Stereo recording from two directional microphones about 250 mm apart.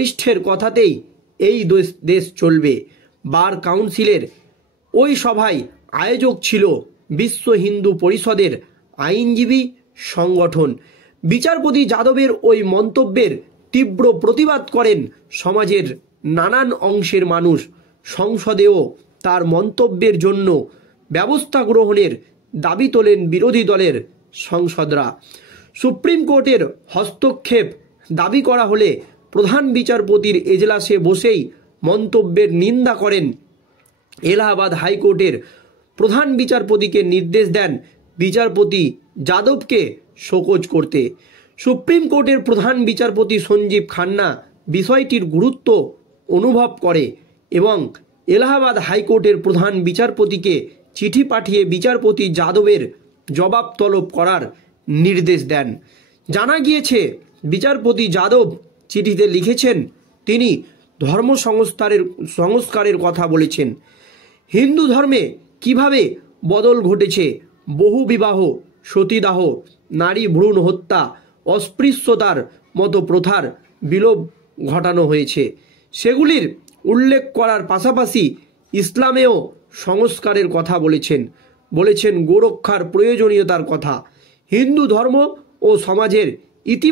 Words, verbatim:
বরিষ্ঠের কথাতেই এই দেশ চলবে। বার কাউন্সিলের ওই সভায় আয়োজক ছিল বিশ্ব হিন্দু পরিষদের আইনজীবী সংগঠন। বিচারপতি যাদবের ওই মন্তব্যের তীব্র প্রতিবাদ করেন সমাজের নানান অংশের মানুষ। সংসদেও তার মন্তব্যের জন্য ব্যবস্থা গ্রহণের দাবি তোলেন বিরোধী দলের সাংসদরা। সুপ্রিম কোর্টের হস্তক্ষেপ দাবি করা হলে প্রধান বিচারপতির এজলাসে বসেই মন্তব্যের নিন্দা করেন এলাহাবাদ হাইকোর্টের প্রধান বিচারপতিকে নির্দেশ দেন বিচারপতি যাদবকে শোকজ করতে। সুপ্রিম কোর্টের প্রধান বিচারপতি সঞ্জীব খান্না বিষয়টির গুরুত্ব অনুভব করে এবং এলাহাবাদ হাইকোর্টের প্রধান বিচারপতিকে চিঠি পাঠিয়ে বিচারপতি যাদবের জবাব তলব করার নির্দেশ দেন। জানা গিয়েছে বিচারপতি যাদব চিঠিতে লিখেছেন তিনি ধর্ম সংস্কারের সংস্কারের কথা বলেছেন। হিন্দু ধর্মে কিভাবে বদল ঘটেছে, বহু বিবাহ, সতীদাহ, নারী ভ্রূণ হত্যা, অস্পৃশ্যতার মতো প্রথার বিলোপ ঘটানো হয়েছে, সেগুলির উল্লেখ করার পাশাপাশি ইসলামেও সংস্কারের কথা বলেছেন বলেছেন গোরক্ষার প্রয়োজনীয়তার কথা। হিন্দু ধর্ম ও সমাজের ইতি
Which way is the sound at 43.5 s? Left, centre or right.
Right.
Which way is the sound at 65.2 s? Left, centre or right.
Right.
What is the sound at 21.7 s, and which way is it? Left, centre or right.
Speech, right.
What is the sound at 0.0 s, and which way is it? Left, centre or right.
Speech, right.